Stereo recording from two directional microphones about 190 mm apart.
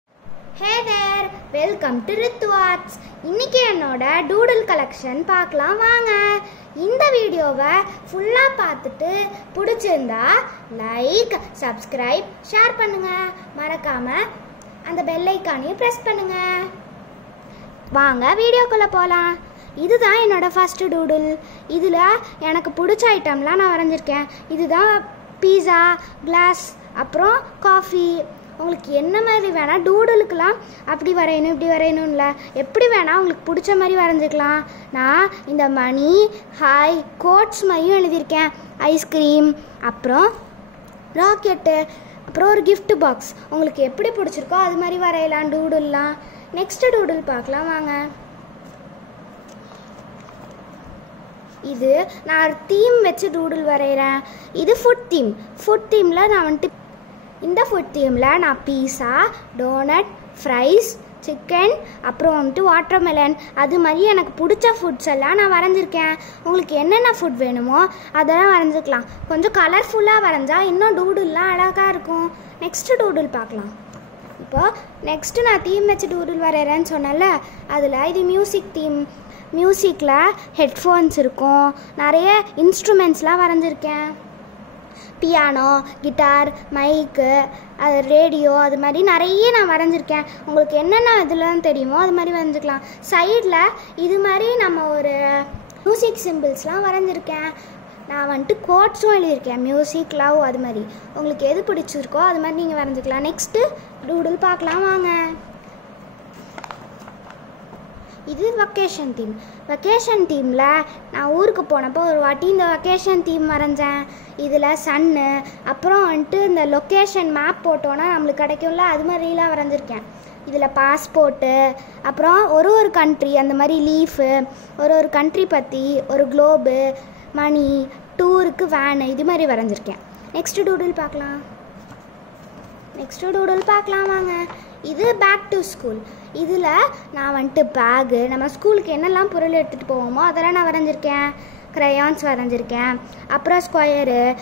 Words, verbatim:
Hey there, welcome to Rithu Arts. இன்னைக்கு என்னோட doodle collection பார்க்கலாம் வாங்க. இந்த வீடியோவை ஃபுல்லா பார்த்துட்டு பிடிச்சிருந்தா லைக், subscribe, share பண்ணுங்க. மறக்காம அந்த bell icon-ஐ press பண்ணுங்க. வாங்க வீடியோக்குள்ள போலாம். இதுதான் என்னோட first doodle. இதுல எனக்கு பிடிச்ச ஐட்டம்லாம் நான் வரைஞ்சிருக்கேன். இதுதான் பீஸா, கிளாஸ், அப்புறம் காஃபி. உங்களுக்கு என்ன மாதிரி வேணால் டூடுலுக்கெலாம் அப்படி வரையணும் இப்படி வரையணும் இல்லை, எப்படி வேணால் உங்களுக்கு பிடிச்ச மாதிரி வரைஞ்சிக்கலாம். நான் இந்த மணி, ஹாய், கோட்ஸ் மாதிரியும் எழுதியிருக்கேன். ஐஸ்கிரீம், அப்புறம் ராக்கெட்டு, அப்புறம் ஒரு கிஃப்ட் பாக்ஸ். உங்களுக்கு எப்படி பிடிச்சிருக்கோ அது மாதிரி வரையலாம் டூடுல்லாம். நெக்ஸ்ட் டூடுல் பார்க்கலாம் வாங்க. இது நான் ஒரு தீம் வச்சு டூடுல் வரைகிறேன். இது ஃபுட் தீம். ஃபுட் தீமில் நான் வந்துட்டு இந்த ஃபுட் தீமில் நான் பீஸா, டோனட், ஃப்ரைஸ், சிக்கன், அப்புறம் வந்துட்டு வாட்டர்மெலன், அது மாதிரி எனக்கு பிடிச்ச ஃபுட்ஸ் எல்லாம் நான் வரைஞ்சிருக்கேன். உங்களுக்கு என்னென்ன ஃபுட் வேணுமோ அதெல்லாம் வரைஞ்சிக்கலாம். கொஞ்சம் கலர்ஃபுல்லாக வரைஞ்சா இன்னும் டூடுல்லாம் அழகாக இருக்கும். நெக்ஸ்ட்டு டூடுல் பார்க்கலாம். இப்போ நெக்ஸ்ட்டு நான் தீம் வச்சு டூடுல் வரைகிறேன்னு சொன்னேன்ல, அதில் இது மியூசிக் தீம். மியூசிக்கில் ஹெட்ஃபோன்ஸ் இருக்கும், நிறைய இன்ஸ்ட்ருமெண்ட்ஸ்லாம் வரைஞ்சிருக்கேன். பியானோ, கிட்டார், மைக்கு, அது ரேடியோ, அது மாதிரி நிறைய நான் வரைஞ்சிருக்கேன். உங்களுக்கு என்னென்ன இதெல்லாம் தெரியுமோ அது மாதிரி வரைஞ்சிக்கலாம். சைடில் இது மாதிரி நம்ம ஒரு மியூசிக் சிம்பிள்ஸ்லாம் வரைஞ்சிருக்கேன். நான் வந்துட்டு கோட்ஸும் எழுதியிருக்கேன். மியூசிக், லவ், அது மாதிரி உங்களுக்கு எது பிடிச்சிருக்கோ அது மாதிரி நீங்கள் வரைஞ்சிக்கலாம். நெக்ஸ்ட்டு டூடுல் பார்க்கலாம் வாங்க. இது வெக்கேஷன் தீம். வெக்கேஷன் தீமில் நான் ஊருக்கு போனப்போ ஒரு வாட்டி இந்த வெக்கேஷன் தீம் வரைஞ்சேன். இதில் சன்னு, அப்புறம் வந்துட்டு இந்த லொக்கேஷன் மேப் போட்டோன்னா நம்மளுக்கு கிடைக்கும்ல, அது மாதிரிலாம் வரைஞ்சிருக்கேன். இதில் பாஸ்போர்ட்டு, அப்புறம் ஒரு ஒரு கண்ட்ரி, அந்த மாதிரி லீஃபு, ஒரு ஒரு கண்ட்ரி பற்றி, ஒரு குளோபு, மணி, டூருக்கு வேனு, இது மாதிரி வரைஞ்சிருக்கேன். நெக்ஸ்ட்டு டூடுல் பார்க்கலாம். நெக்ஸ்ட்டு டூடுல் பார்க்கலாம் வாங்க. இது பேக் டு ஸ்கூல். இதில் நான் வந்துட்டு பேகு, நம்ம ஸ்கூலுக்கு என்னெல்லாம் பொருள் எடுத்துகிட்டு போவோமோ அதெல்லாம் நான் வரைஞ்சிருக்கேன். க்ரையான்ஸ் வரைஞ்சிருக்கேன், அப்புறம் ஸ்கொயரு,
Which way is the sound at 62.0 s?
50° left (ahead or behind).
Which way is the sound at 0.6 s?
45° left (ahead or behind).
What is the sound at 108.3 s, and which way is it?
A woman's voice, 55° left (ahead or behind).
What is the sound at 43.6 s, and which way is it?
A child's voice, 45° left (ahead or behind).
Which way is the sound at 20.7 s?
55° left (ahead or behind).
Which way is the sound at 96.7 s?
55° left (ahead or behind).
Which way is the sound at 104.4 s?
55° left (ahead or behind).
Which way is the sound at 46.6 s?
45° left (ahead or behind).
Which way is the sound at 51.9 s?
50° left (ahead or behind).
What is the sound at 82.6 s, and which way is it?
A child's voice, 55° left (ahead or behind).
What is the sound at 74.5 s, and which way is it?
A woman's voice, 55° left (ahead or behind).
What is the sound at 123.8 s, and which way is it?
A child's voice, 60° left (ahead or behind).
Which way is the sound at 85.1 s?
55° left (ahead or behind).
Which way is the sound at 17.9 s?
50° left (ahead or behind).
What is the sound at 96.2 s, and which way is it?
A child's voice, 55° left (ahead or behind).